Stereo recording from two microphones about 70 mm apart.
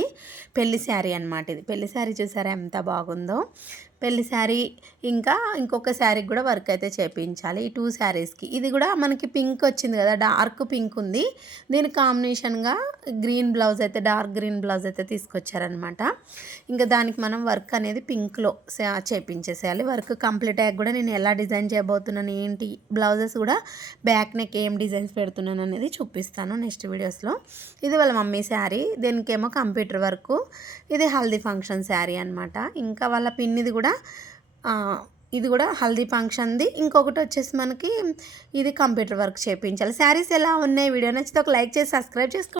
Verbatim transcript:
పెళ్లి శారీ అన్నమాట. ఇది పెళ్లి శారీ చూసారా ఎంత బాగుందో. పెళ్లి శారీ ఇంకా ఇంకొక శారీకి కూడా వర్క్ అయితే చేయించాలి ఈ టూ శారీస్కి. ఇది కూడా మనకి పింక్ వచ్చింది కదా, డార్క్ పింక్ ఉంది. దీని కాంబినేషన్గా గ్రీన్ బ్లౌజ్ అయితే డార్క్ గ్రీన్ బ్లౌజ్ అయితే తీసుకొచ్చారనమాట. ఇంకా దానికి మనం వర్క్ అనేది పింక్లో చేయించేసేయాలి. వర్క్ కంప్లీట్ అయ్యాక కూడా నేను ఎలా డిజైన్ చేయబోతున్నాను ఏంటి, బ్లౌజెస్ కూడా బ్యాక్ నెక్ ఏం డిజైన్స్ పెడుతున్నాను అనేది చూపిస్తాను నెక్స్ట్ వీడియోస్లో. ఇది వాళ్ళ మమ్మీ శారీ, దీనికేమో కంప్యూటర్ వర్క్. ఇది హల్దీ ఫంక్షన్ శారీ అనమాట. ఇంకా వాళ్ళ పిన్నిది కూడా ఇది కూడా హల్దీ ఫంక్షన్ది. ఇంకొకటి వచ్చేసి మనకి ఇది కంప్యూటర్ వర్క్ చేయించాలి. శారీస్ ఎలా ఉన్నాయి, వీడియో నచ్చితే ఒక లైక్ చేసి సబ్స్క్రైబ్ చేసుకోండి.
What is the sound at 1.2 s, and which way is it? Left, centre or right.
A woman's voice, right.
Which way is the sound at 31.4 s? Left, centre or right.
Right.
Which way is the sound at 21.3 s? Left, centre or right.
Right.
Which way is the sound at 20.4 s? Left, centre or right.
Right.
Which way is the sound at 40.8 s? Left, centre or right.
Right.